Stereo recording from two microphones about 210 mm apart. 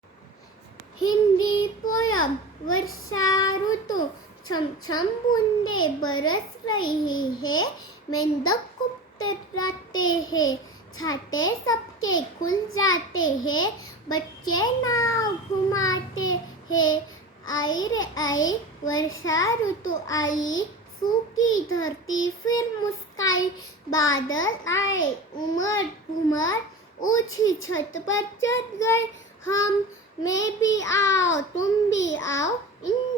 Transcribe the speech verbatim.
Hindi poem वर्षा ऋतु छम छम बूंदे बरस रही है, मेंढक कुपकुपाते हैं, छाते सबके खुल जाते हैं, बच्चे नाव घुमाते हैं। आई रे आई वर्षा ऋतु आई, सूखी धरती फिर मुस्काई, बादल आए उमड़ घुमड़, ऊंची छत पर चढ़ गए हम। मैं भी आओ तुम भी आओ,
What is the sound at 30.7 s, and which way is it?
A child's voice, 60° left (ahead or behind).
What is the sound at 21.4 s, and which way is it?
Child singing, 70° left (ahead or behind).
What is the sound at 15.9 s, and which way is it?
Child singing, 75° left (ahead or behind).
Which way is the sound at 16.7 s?
75° left (ahead or behind).